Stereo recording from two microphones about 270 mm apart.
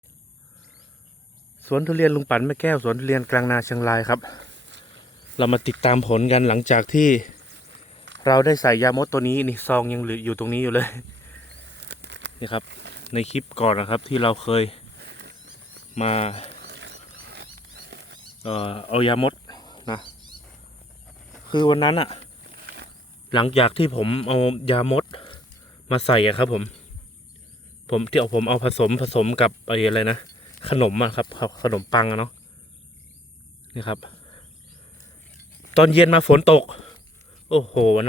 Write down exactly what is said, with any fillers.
สวนทุเรียนลุงปั่นแม่แก้วสวนทุเรียนกลางนาเชียงรายครับเรามาติดตามผลกันหลังจากที่เราได้ใส่ยามดตัวนี้นี่ซองยังเหลืออยู่ตรงนี้อยู่เลยนี่ครับในคลิปก่อนนะครับที่เราเคยมาเอ่อเอายามดนะคือวันนั้นอะหลังจากที่ผมเอายามดมาใส่อะครับผมผมที่เอาผมเอาผสมผสมกับไอ้อะไรนะขนมอะครับขนมปังอะเนาะนี่ครับตอนเย็นมาฝนตกโอ้โห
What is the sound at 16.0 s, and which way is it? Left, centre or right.
Speech, left.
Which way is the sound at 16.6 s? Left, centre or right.
Right.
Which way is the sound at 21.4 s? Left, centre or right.
Centre.